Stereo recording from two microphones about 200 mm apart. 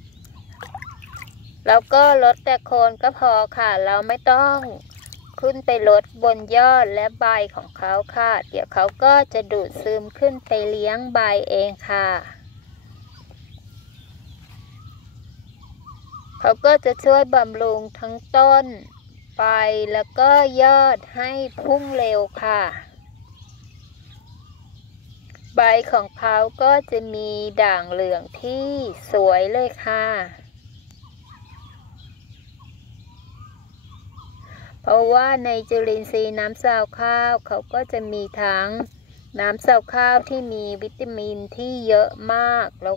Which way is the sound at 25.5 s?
45° left (ahead or behind).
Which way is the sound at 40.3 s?
45° left (ahead or behind).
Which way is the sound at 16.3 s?
50° left (ahead or behind).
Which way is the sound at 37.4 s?
45° left (ahead or behind).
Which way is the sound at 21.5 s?
45° left (ahead or behind).